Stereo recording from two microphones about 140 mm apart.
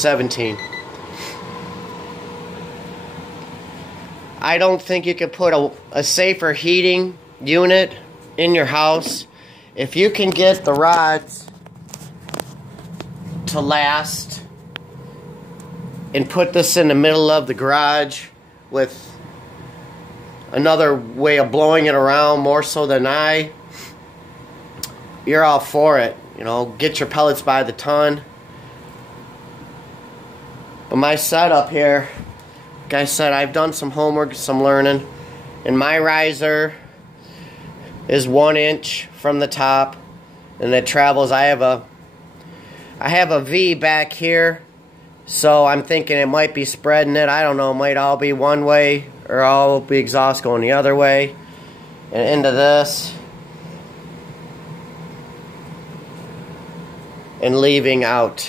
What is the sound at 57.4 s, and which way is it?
Speech, 5° left (ahead or behind).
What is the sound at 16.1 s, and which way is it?
Speech, 10° right (ahead or behind).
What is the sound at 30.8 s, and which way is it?
Speech, centre (ahead or behind).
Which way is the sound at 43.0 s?
5° left (ahead or behind).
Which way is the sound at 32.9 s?
Centre (ahead or behind).